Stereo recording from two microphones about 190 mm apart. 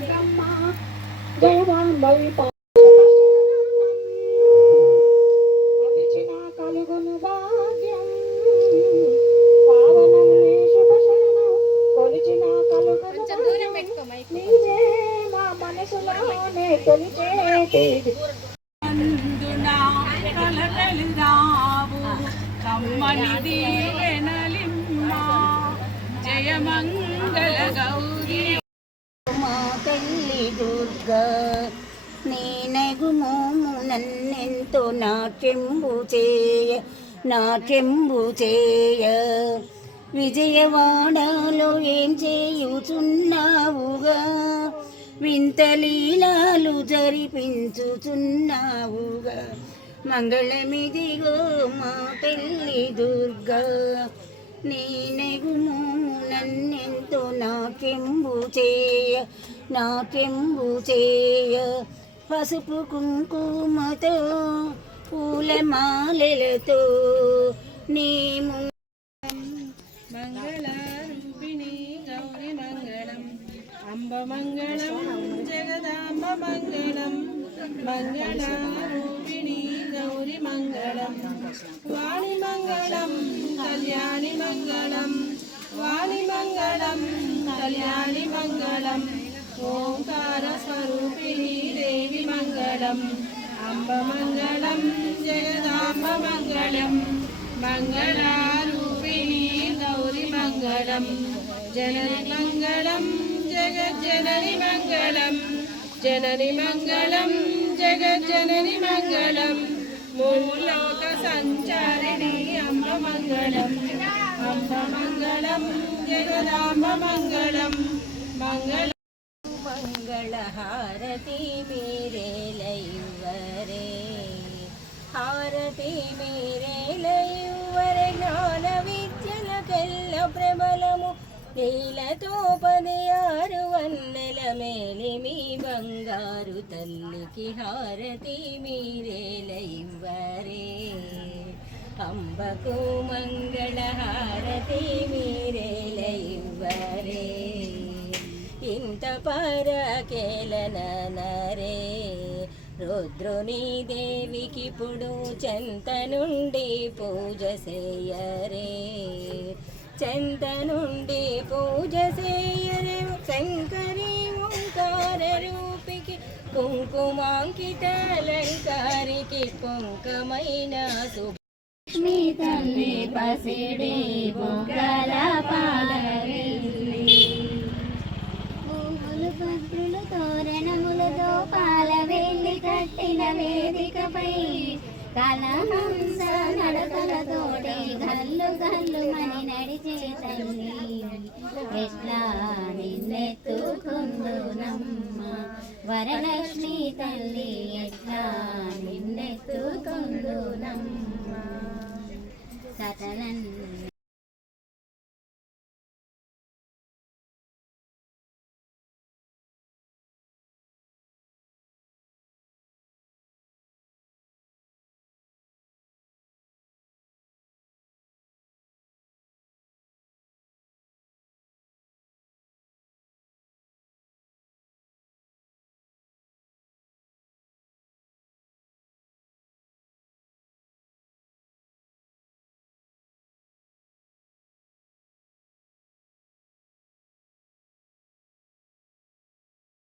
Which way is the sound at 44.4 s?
40° left (ahead or behind).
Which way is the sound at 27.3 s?
Centre (ahead or behind).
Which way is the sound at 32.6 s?
Centre (ahead or behind).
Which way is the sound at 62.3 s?
10° left (ahead or behind).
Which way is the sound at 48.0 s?
45° left (ahead or behind).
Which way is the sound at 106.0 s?
55° right (ahead or behind).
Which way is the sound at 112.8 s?
40° right (ahead or behind).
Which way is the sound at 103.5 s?
55° right (ahead or behind).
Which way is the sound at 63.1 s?
10° left (ahead or behind).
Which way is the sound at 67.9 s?
60° right (ahead or behind).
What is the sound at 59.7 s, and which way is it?
Child singing, 25° left (ahead or behind).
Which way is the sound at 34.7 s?
25° left (ahead or behind).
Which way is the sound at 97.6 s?
60° right (ahead or behind).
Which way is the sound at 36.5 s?
35° left (ahead or behind).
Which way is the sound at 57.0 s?
40° left (ahead or behind).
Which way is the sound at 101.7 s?
50° right (ahead or behind).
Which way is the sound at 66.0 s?
30° right (ahead or behind).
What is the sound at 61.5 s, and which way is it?
Child singing, 20° left (ahead or behind).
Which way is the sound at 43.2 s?
35° left (ahead or behind).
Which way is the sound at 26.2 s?
Centre (ahead or behind).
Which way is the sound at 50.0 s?
55° left (ahead or behind).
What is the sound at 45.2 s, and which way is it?
Music, 50° left (ahead or behind).